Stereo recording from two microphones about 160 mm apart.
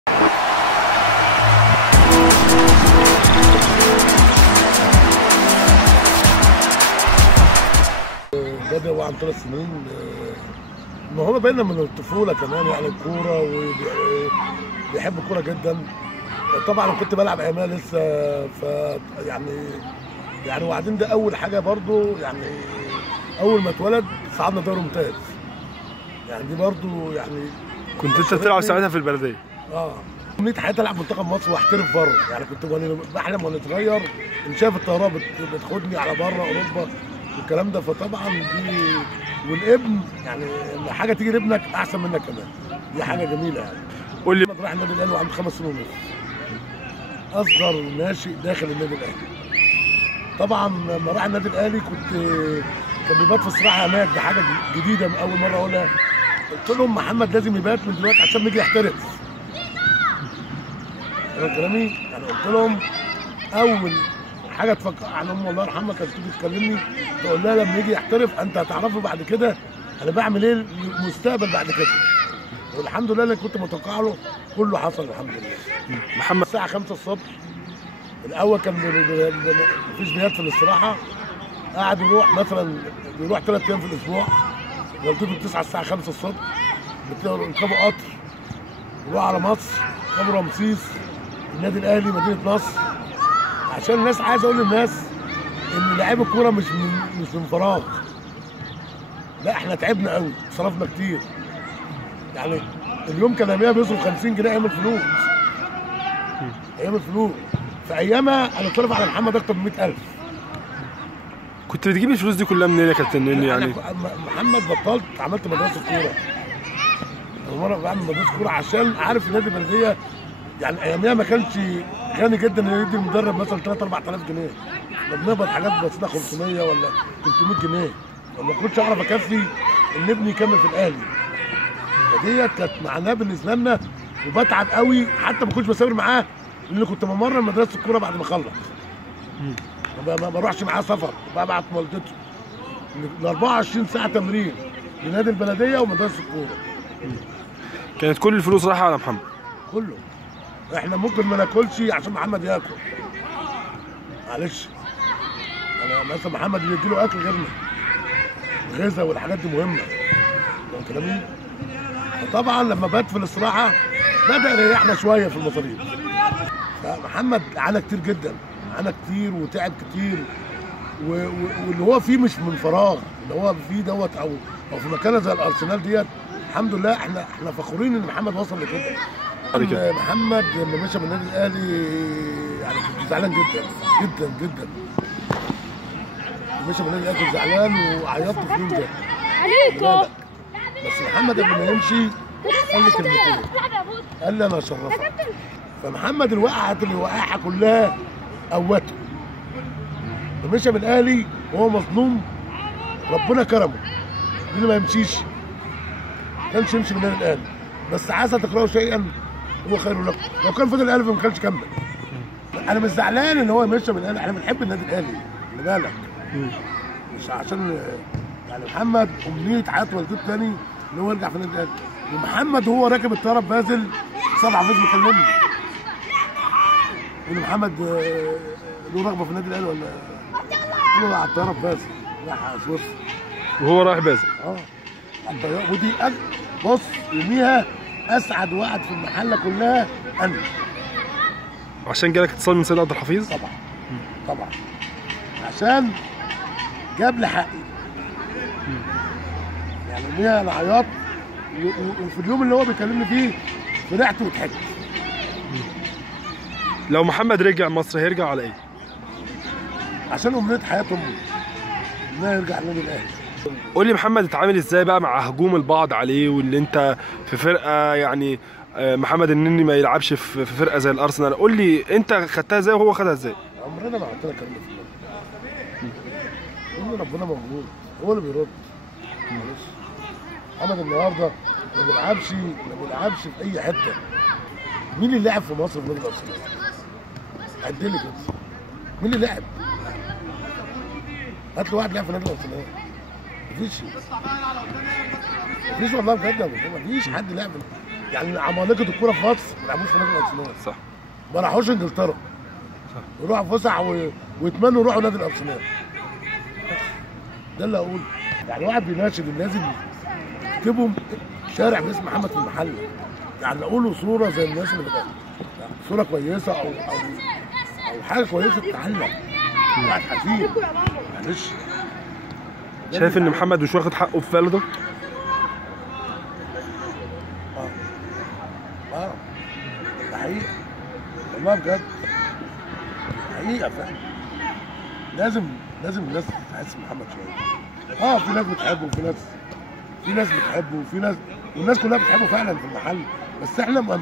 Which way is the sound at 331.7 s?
45° left (ahead or behind).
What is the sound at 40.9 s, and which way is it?
A man's voice, centre (ahead or behind).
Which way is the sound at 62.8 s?
55° left (ahead or behind).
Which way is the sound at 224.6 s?
45° left (ahead or behind).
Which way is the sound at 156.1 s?
Centre (ahead or behind).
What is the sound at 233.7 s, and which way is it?
Speech, 5° left (ahead or behind).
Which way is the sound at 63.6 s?
55° left (ahead or behind).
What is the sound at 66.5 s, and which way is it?
Speech, 55° left (ahead or behind).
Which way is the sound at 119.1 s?
40° left (ahead or behind).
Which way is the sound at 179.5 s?
10° right (ahead or behind).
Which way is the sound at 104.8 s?
60° left (ahead or behind).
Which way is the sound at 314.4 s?
60° left (ahead or behind).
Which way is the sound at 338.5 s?
50° left (ahead or behind).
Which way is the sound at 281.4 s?
55° left (ahead or behind).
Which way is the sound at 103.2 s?
Centre (ahead or behind).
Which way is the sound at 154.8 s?
40° left (ahead or behind).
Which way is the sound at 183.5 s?
30° left (ahead or behind).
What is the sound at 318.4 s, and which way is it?
Speech, 55° left (ahead or behind).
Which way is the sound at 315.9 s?
10° right (ahead or behind).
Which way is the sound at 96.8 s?
30° left (ahead or behind).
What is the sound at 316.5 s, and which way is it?
Speech, 50° left (ahead or behind).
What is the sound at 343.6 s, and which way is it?
Speech, 5° right (ahead or behind).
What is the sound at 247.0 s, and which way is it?
Speech, 10° right (ahead or behind).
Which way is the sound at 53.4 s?
40° left (ahead or behind).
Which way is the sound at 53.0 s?
55° left (ahead or behind).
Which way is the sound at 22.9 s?
40° left (ahead or behind).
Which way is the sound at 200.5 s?
10° right (ahead or behind).